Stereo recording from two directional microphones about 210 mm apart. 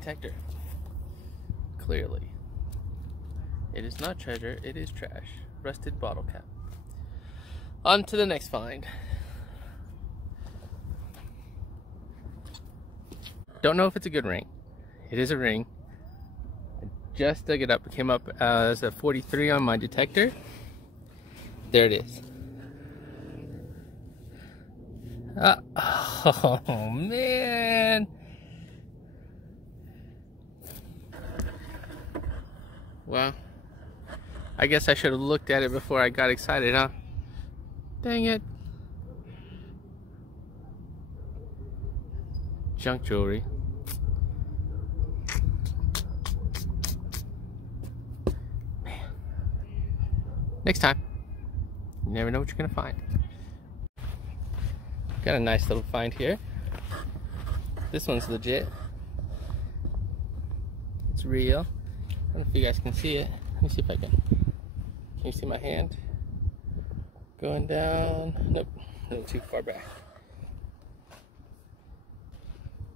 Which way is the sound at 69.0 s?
50° right (ahead or behind).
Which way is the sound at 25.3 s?
20° left (ahead or behind).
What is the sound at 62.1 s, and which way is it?
Speech, 30° right (ahead or behind).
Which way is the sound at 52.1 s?
10° left (ahead or behind).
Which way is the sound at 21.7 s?
30° left (ahead or behind).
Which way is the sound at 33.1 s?
40° left (ahead or behind).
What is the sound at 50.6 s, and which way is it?
Speech, 5° left (ahead or behind).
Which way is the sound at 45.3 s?
10° left (ahead or behind).